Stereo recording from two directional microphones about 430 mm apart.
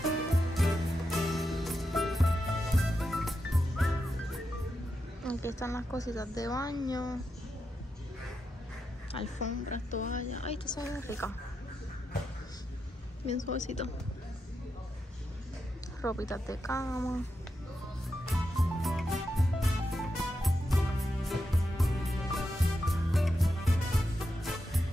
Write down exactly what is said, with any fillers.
Aquí están las cositas de baño. Alfombras, toallas. Ay, esto sabe rica. Bien suavecito. Ropitas de cama.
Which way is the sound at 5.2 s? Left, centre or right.
Centre.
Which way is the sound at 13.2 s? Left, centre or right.
Centre.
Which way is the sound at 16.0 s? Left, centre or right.
Centre.